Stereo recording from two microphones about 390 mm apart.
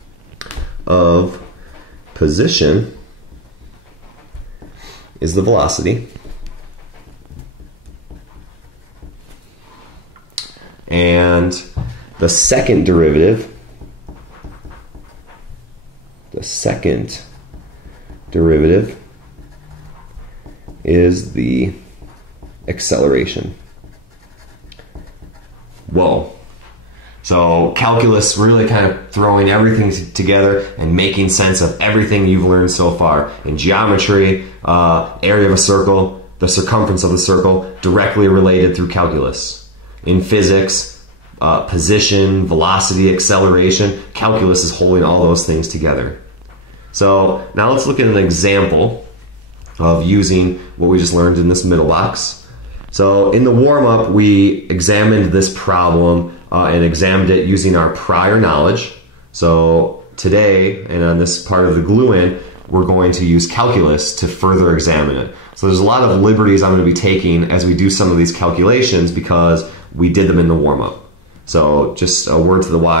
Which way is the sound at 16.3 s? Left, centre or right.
Right.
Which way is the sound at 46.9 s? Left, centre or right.
Right.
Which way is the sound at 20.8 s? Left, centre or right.
Right.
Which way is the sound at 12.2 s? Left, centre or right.
Right.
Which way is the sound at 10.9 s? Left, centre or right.
Right.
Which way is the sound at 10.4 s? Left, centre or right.
Right.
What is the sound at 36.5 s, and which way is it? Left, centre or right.
Speech, right.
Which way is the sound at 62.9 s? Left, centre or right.
Right.